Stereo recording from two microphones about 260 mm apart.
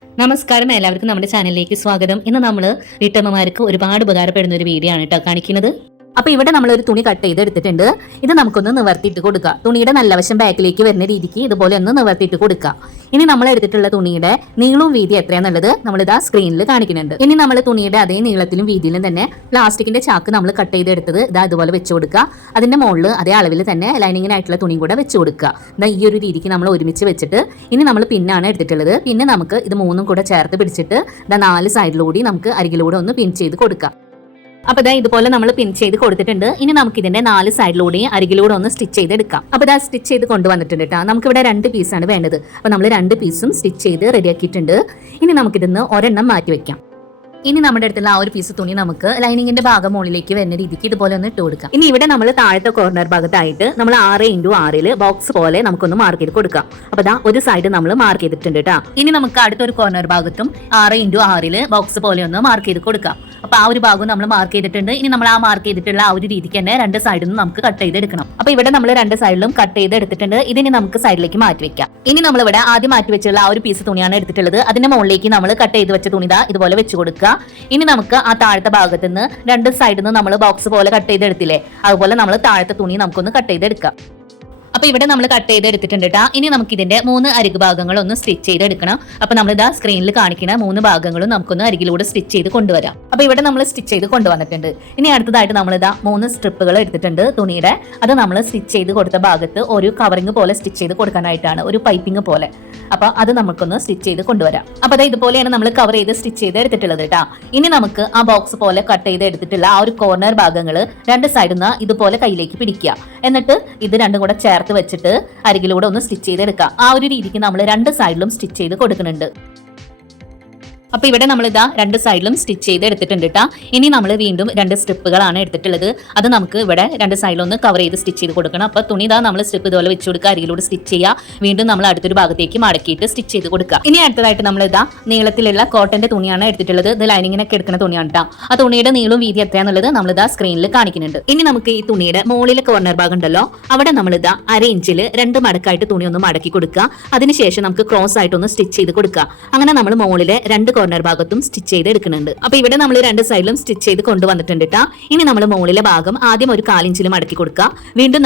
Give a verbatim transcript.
നമസ്കാരം, എല്ലാവർക്കും നമ്മുടെ ചാനലിലേക്ക് സ്വാഗതം. ഇന്ന് നമ്മൾ വീട്ടമ്മമാർക്ക് ഒരുപാട് ഉപകാരപ്പെടുന്ന ഒരു വീഡിയോ ആണ് കേട്ടോ കാണിക്കുന്നത്. അപ്പൊ ഇവിടെ നമ്മൾ ഒരു തുണി കട്ട് ചെയ്തെടുത്തിട്ടുണ്ട്. ഇത് നമുക്കൊന്ന് നിവർത്തിയിട്ട് കൊടുക്കാം. തുണിയുടെ നല്ല വശം ബാക്കിലേക്ക് വരുന്ന രീതിക്ക് ഇതുപോലെ ഒന്ന് നിവർത്തിയിട്ട് കൊടുക്കാം. ഇനി നമ്മൾ എടുത്തിട്ടുള്ള തുണിയുടെ നീളവും വീതി എത്രയാന്നുള്ളത് നമ്മളിതാ സ്ക്രീനിൽ കാണിക്കുന്നുണ്ട്. ഇനി നമ്മൾ തുണിയുടെ അതേ നീളത്തിലും വീതിയിലും തന്നെ പ്ലാസ്റ്റിക്കിന്റെ ചാക്ക് നമ്മൾ കട്ട് ചെയ്തെടുത്തത് ഇതാ ഇതുപോലെ വെച്ച് കൊടുക്കുക. അതിന്റെ മുകളിൽ അതേ അളവിൽ തന്നെ ലൈനിങ്ങിനായിട്ടുള്ള തുണിയും കൂടെ വെച്ച് കൊടുക്കുക. ഇതാ ഈ ഒരു രീതിക്ക് നമ്മൾ ഒരുമിച്ച് വെച്ചിട്ട് ഇനി നമ്മൾ പിന്നാണ് എടുത്തിട്ടുള്ളത്. പിന്നെ നമുക്ക് ഇത് മൂന്നും കൂടെ ചേർത്ത് പിടിച്ചിട്ട് ഇതാ നാല് സൈഡിലൂടെ നമുക്ക് അരികിലൂടെ ഒന്ന് പിൻ ചെയ്ത് കൊടുക്കാം. അപ്പൊ ഇതാ ഇതുപോലെ നമ്മൾ പിൻ ചെയ്ത് കൊടുത്തിട്ടുണ്ട്. ഇനി നമുക്ക് ഇതിന്റെ നാല് സൈഡിലൂടെയും അരികിലൂടെ ഒന്ന് സ്റ്റിച്ച് ചെയ്തെടുക്കാം. അപ്പൊ ഇതാ സ്റ്റിച്ച് ചെയ്ത് കൊണ്ടുവന്നിട്ടുണ്ട് കേട്ടോ. നമുക്ക് ഇവിടെ രണ്ട് പീസാണ് വേണ്ടത്. അപ്പൊ നമ്മൾ രണ്ട് പീസും സ്റ്റിച്ച് ചെയ്ത് റെഡിയാക്കിയിട്ടുണ്ട്. ഇനി നമുക്കിതിന്ന് ഒരെണ്ണം മാറ്റി വെക്കാം. ഇനി നമ്മുടെ അടുത്തുള്ള ആ ഒരു പീസ് തുണി നമുക്ക് ലൈനിങ്ങിന്റെ ഭാഗം മുകളിലേക്ക് വരുന്ന രീതിക്ക് ഇതുപോലെ ഒന്ന് ഇട്ട് കൊടുക്കാം. ഇനി ഇവിടെ നമ്മൾ താഴത്തെ കോർണർ ഭാഗത്തായിട്ട് നമ്മൾ ആറ് ഇൻറ്റു ആറില് ബോക്സ് പോലെ നമുക്കൊന്ന് മാർക്ക് ചെയ്ത് കൊടുക്കാം. അപ്പൊ ദാ ഒരു സൈഡ് നമ്മൾ മാർക്ക് ചെയ്തിട്ടുണ്ട് കേട്ടോ. ഇനി നമുക്ക് അടുത്തൊരു കോർണർ ഭാഗത്തും ആറ് ഇൻറ്റു ആറില് ബോക്സ് പോലെ ഒന്ന് മാർക്ക് ചെയ്ത് കൊടുക്കാം. അപ്പൊ ആ ഒരു ഭാഗം നമ്മൾ മാർക്ക് ചെയ്തിട്ടുണ്ട്. ഇനി നമ്മൾ ആ മാർക്ക് ചെയ്തിട്ടുള്ള ആ ഒരു രീതിക്ക് തന്നെ രണ്ട് സൈഡിൽ നിന്ന് നമുക്ക് കട്ട് ചെയ്തെടുക്കണം. അപ്പൊ ഇവിടെ നമ്മൾ രണ്ട് സൈഡിലും കട്ട് ചെയ്ത് എടുത്തിട്ടുണ്ട്. ഇതിന് നമുക്ക് സൈഡിലേക്ക് മാറ്റി വെക്കാം. ഇനി നമ്മൾ ഇവിടെ ആദ്യം മാറ്റി വെച്ചുള്ള ആ ഒരു പീസ് തുണിയാണ് എടുത്തിട്ടുള്ളത്. അതിന്റെ മുകളിലേക്ക് നമ്മൾ കട്ട് ചെയ്ത് വെച്ച തുണി ഇതുപോലെ വെച്ച് കൊടുക്കുക. ഇനി നമുക്ക് ആ താഴത്തെ ഭാഗത്ത് നിന്ന് രണ്ട് സൈഡിൽ നിന്ന് നമ്മൾ ബോക്സ് പോലെ കട്ട് ചെയ്തെടുത്തില്ലേ, അതുപോലെ നമ്മൾ താഴത്തെ തുണി നമുക്കൊന്ന് കട്ട് ചെയ്തെടുക്കാം. അപ്പൊ ഇവിടെ നമ്മൾ കട്ട് ചെയ്ത് എടുത്തിട്ടുണ്ട് കേട്ടോ. ഇനി നമുക്ക് ഇതിന്റെ മൂന്ന് അരികു ഭാഗങ്ങൾ ഒന്ന് സ്റ്റിച്ച് ചെയ്തെടുക്കണം. അപ്പൊ നമ്മൾ ഇതാ സ്ക്രീനിൽ കാണിക്കുന്ന മൂന്ന് ഭാഗങ്ങളും നമുക്കൊന്ന് അരികിലൂടെ സ്റ്റിച്ച് ചെയ്ത് കൊണ്ടുവരാം. അപ്പൊ ഇവിടെ നമ്മൾ സ്റ്റിച്ച് ചെയ്ത് കൊണ്ടുവന്നിട്ടുണ്ട്. ഇനി അടുത്തതായിട്ട് നമ്മൾ ഇതാ മൂന്ന് സ്ട്രിപ്പുകൾ എടുത്തിട്ടുണ്ട് തുണിയുടെ. അത് നമ്മൾ സ്റ്റിച്ച് ചെയ്ത് കൊടുത്ത ഭാഗത്ത് ഒരു കവറിങ് പോലെ സ്റ്റിച്ച് ചെയ്ത് കൊടുക്കാനായിട്ടാണ്, ഒരു പൈപ്പിംഗ് പോലെ. അപ്പൊ അത് നമുക്കൊന്ന് സ്റ്റിച്ച് ചെയ്ത് കൊണ്ടുവരാം. അപ്പൊ അത് ഇതുപോലെയാണ് നമ്മൾ കവർ ചെയ്ത് സ്റ്റിച്ച് ചെയ്ത് എടുത്തിട്ടുള്ളത് കേട്ടോ. ഇനി നമുക്ക് ആ ബോക്സ് പോലെ കട്ട് ചെയ്ത് എടുത്തിട്ടുള്ള ആ ഒരു കോർണർ ഭാഗങ്ങൾ രണ്ട് സൈഡിൽ നിന്ന് ഇതുപോലെ കയ്യിലേക്ക് പിടിക്കുക. എന്നിട്ട് ഇത് രണ്ടും കൂടെ ചേർത്ത് വെച്ചിട്ട് അരികിലൂടെ ഒന്ന് സ്റ്റിച്ച് ചെയ്തെടുക്കാം. ആ ഒരു രീതിക്ക് നമ്മൾ രണ്ട് സൈഡിലും സ്റ്റിച്ച് ചെയ്ത് കൊടുക്കുന്നുണ്ട്. അപ്പൊ ഇവിടെ നമ്മൾ ഇതാ രണ്ട് സൈഡിലും സ്റ്റിച്ച് ചെയ്ത് എടുത്തിട്ടുണ്ട് കേട്ടോ. ഇനി നമ്മൾ വീണ്ടും രണ്ട് സ്ട്രിപ്പുകളാണ് എടുത്തിട്ടുള്ളത്. അത് നമുക്ക് ഇവിടെ രണ്ട് സൈഡിലൊന്ന് കവർ ചെയ്ത് സ്റ്റിച്ച് ചെയ്ത് കൊടുക്കണം. അപ്പൊ തുണി ഇതാ നമ്മൾ സ്ട്രിപ്പ് ഇതുപോലെ വെച്ച് കൊടുക്കുക, അരികിലൂടെ സ്റ്റിച്ച് ചെയ്യുക. വീണ്ടും നമ്മൾ അടുത്തൊരു ഭാഗത്തേക്ക് മടക്കിയിട്ട് സ്റ്റിച്ച് ചെയ്ത് കൊടുക്കുക. ഇനി അടുത്തതായിട്ട് നമ്മൾ ഇതാ നീളത്തിലുള്ള കോട്ടന്റെ തുണിയാണ് എടുത്തിട്ടുള്ളത്. ഇത് ലൈനിങ്ങിനൊക്കെ എടുക്കുന്ന തുണിയാണ് കേട്ടോ. ആ തുണിയുടെ നീളവും വീതി എത്രയാന്നുള്ളത് നമ്മൾ ഇതാ സ്ക്രീനിൽ കാണിക്കുന്നുണ്ട്. ഇനി നമുക്ക് ഈ തുണിയുടെ മുകളിലെ കോർണർ ഭാഗം ഉണ്ടല്ലോ, അവിടെ നമ്മൾ ഇതാ അര ഇഞ്ചില് രണ്ട് മടക്കായിട്ട് തുണി ഒന്ന് മടക്കി കൊടുക്കുക. അതിനുശേഷം നമുക്ക് ക്രോസ് ആയിട്ടൊന്ന് സ്റ്റിച്ച് ചെയ്ത് കൊടുക്കുക. അങ്ങനെ നമ്മൾ മുകളിലെ രണ്ട് കോർണർ ഭാഗത്തും സ്റ്റിച്ച് ചെയ്ത് എടുക്കുന്നുണ്ട്. അപ്പൊ ഇവിടെ നമ്മൾ രണ്ട് സൈഡിലും സ്റ്റിച്ച് ചെയ്ത് കൊണ്ടുവന്നിട്ടുണ്ട് കേട്ടോ. ഇനി നമ്മൾ മുകളിലെ ഭാഗം ആദ്യം ഒരു കാലിഞ്ചിൽ മടക്കി കൊടുക്കുക. വീണ്ടും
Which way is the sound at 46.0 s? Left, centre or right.
Centre.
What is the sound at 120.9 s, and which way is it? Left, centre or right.
A woman's voice, centre.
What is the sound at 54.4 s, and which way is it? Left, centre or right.
Speech, left.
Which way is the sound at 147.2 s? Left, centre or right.
Centre.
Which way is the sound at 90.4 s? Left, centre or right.
Centre.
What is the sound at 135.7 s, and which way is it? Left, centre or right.
A woman's voice, centre.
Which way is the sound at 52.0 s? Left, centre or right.
Left.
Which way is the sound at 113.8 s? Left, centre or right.
Centre.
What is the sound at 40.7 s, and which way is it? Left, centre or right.
A woman's voice, centre.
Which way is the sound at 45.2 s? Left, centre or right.
Centre.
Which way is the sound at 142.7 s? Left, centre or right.
Left.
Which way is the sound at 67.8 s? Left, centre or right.
Centre.